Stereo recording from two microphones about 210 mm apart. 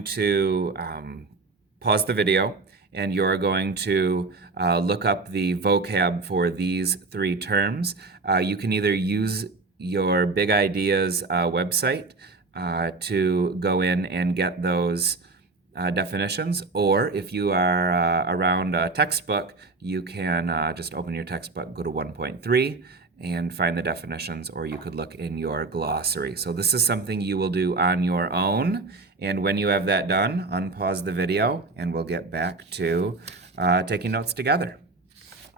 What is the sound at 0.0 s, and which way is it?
Speech, 45° right (ahead or behind).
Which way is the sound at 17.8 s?
50° right (ahead or behind).